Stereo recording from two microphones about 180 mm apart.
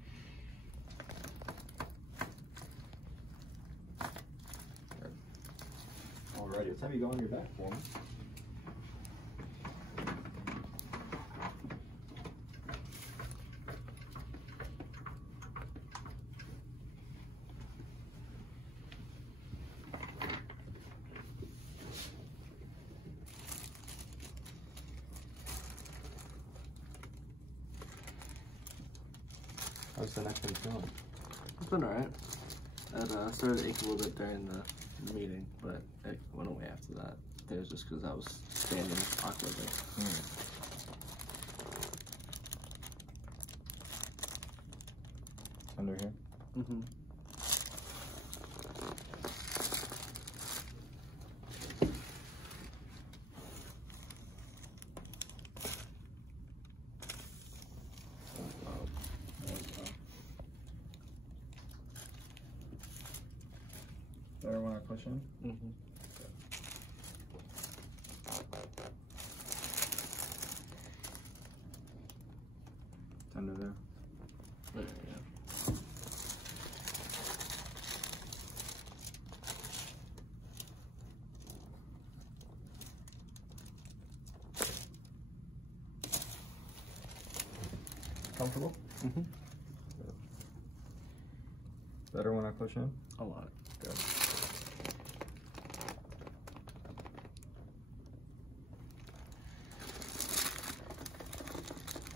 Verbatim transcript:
Alrighty, let's have you go on your back for me. How's the neck been feeling? It's been alright. It uh, started to ache a little bit during the, the meeting, but it went away after that. It was just because I was standing awkwardly. Mm. Under here? Mm-hmm. Better when I push in? Mm-hmm. It's under there. There, yeah. Comfortable? Mm-hmm. Good. Better when I push in? A lot. Good.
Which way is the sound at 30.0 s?
Centre (ahead or behind).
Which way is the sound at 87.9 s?
Centre (ahead or behind).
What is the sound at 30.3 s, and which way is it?
Speech, 10° left (ahead or behind).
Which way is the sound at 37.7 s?
5° left (ahead or behind).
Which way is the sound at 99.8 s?
Centre (ahead or behind).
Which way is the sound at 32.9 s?
15° left (ahead or behind).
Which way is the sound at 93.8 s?
Centre (ahead or behind).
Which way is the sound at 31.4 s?
10° left (ahead or behind).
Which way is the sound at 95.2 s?
Centre (ahead or behind).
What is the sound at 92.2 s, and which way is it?
Speech, 15° left (ahead or behind).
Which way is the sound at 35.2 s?
10° left (ahead or behind).